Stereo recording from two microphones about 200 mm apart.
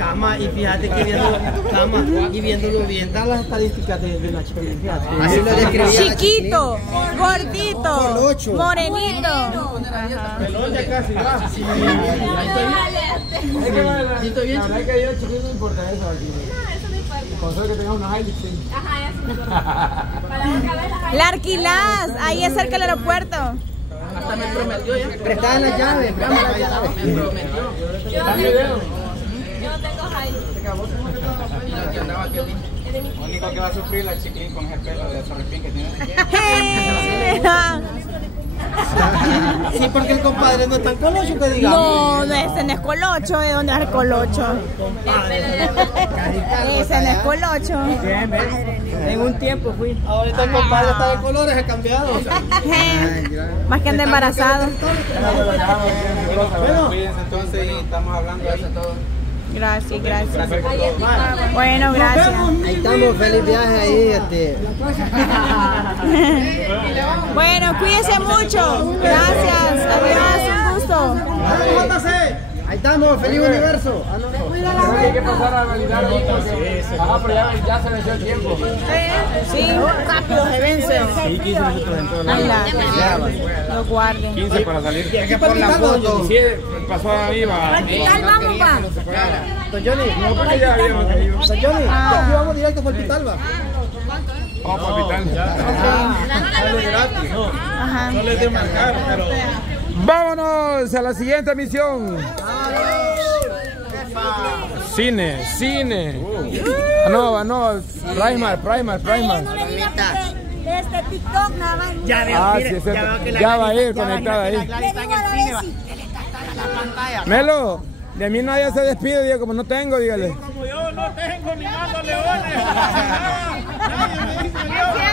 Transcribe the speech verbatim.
Cama, y fíjate que viendo, cama, y viéndolo bien, están las estadísticas de, de la Chipilín. Así lo describía. Chiquito, gordito, morenito. Pelón ya casi va. Sí, estoy bien. La verdad que yo chiquito no importa eso aquí. Con solo que tenga unos Hilux, sí. Ajá, ya sí. La alquilás, ahí es cerca del aeropuerto. Hasta me prometió ya. Prestaban las llaves, prestaban las llaves. Me prometió. Yo no tengo Hilux. Lo único que va a sufrir la Chipilín con ese pelo de Sorripín que tiene. Sí, porque el compadre no es tan colocho que digamos. No, no, ese no es colocho. ¿De dónde es el colocho? Ese no es colocho. En un tiempo fui. Ahorita el compadre está de colores, ha cambiado. Más que anda embarazado. Bueno, cuídense entonces y estamos hablando de eso todo. Gracias, gracias. Bueno, gracias. Ahí estamos, feliz viaje ahí. Este. Bueno, cuídense mucho. Gracias, adiós, un gusto. Ahí estamos, feliz universo. Hay que pasar a validar ahí porque ajá, pero ya, ya se venció el tiempo. Sí, rápido se vence. Sí, quince minutos dentro de la lo guarden. quince para salir. Es que por la foto. Sí, pasó a viva. Al hospital vamos, pa. Don Johnny, no porque ya habíamos ido. Don Johnny, aquí vamos directo para el hospital, va. Vamos para el hospital. Sale gratis, no. Ajá. No les de marcar, pero. Vámonos a la siguiente misión. Cine, cine. Uh. No, no, Primar, Primar, Primar. De este TikTok nada más. Ya, ah, mire, sí, ya, va, ya va a ir conectada ahí. Melo, de mí nadie se despide, digo, como no tengo, dígale. Como yo no tengo ni mando leones.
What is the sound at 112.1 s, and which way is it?
Speech, 50° right (ahead or behind).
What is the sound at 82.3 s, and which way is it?
Speech, 20° left (ahead or behind).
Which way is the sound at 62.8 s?
60° left (ahead or behind).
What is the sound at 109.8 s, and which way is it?
Vehicle, 55° right (ahead or behind).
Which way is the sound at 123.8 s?
5° left (ahead or behind).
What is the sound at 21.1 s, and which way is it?
A woman's voice, centre (ahead or behind).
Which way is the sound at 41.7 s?
25° left (ahead or behind).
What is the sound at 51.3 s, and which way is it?
Speech, 55° left (ahead or behind).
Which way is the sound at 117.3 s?
15° left (ahead or behind).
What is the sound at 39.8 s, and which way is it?
Speech, 55° left (ahead or behind).